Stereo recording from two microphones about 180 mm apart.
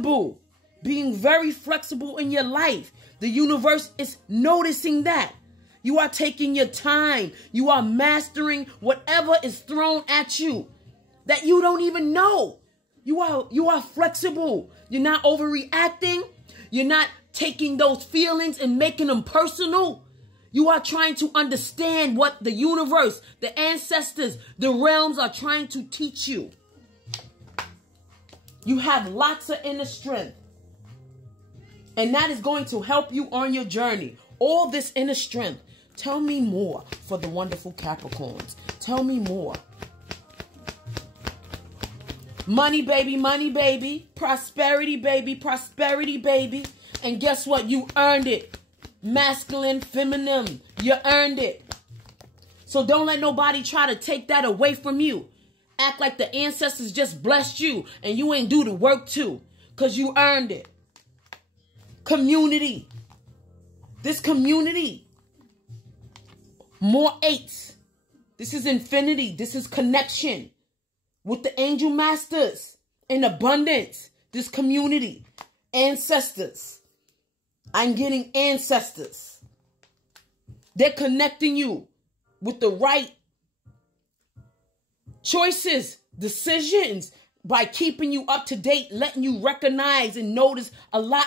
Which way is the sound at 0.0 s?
25° right (ahead or behind).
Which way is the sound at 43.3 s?
25° right (ahead or behind).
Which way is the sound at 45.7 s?
20° right (ahead or behind).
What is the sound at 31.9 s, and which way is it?
A woman's voice, 25° right (ahead or behind).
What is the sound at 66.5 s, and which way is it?
Speech, 25° right (ahead or behind).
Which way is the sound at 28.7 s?
25° right (ahead or behind).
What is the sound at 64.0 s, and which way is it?
Speech, 20° right (ahead or behind).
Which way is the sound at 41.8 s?
25° right (ahead or behind).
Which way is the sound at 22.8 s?
30° right (ahead or behind).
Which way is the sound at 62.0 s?
20° right (ahead or behind).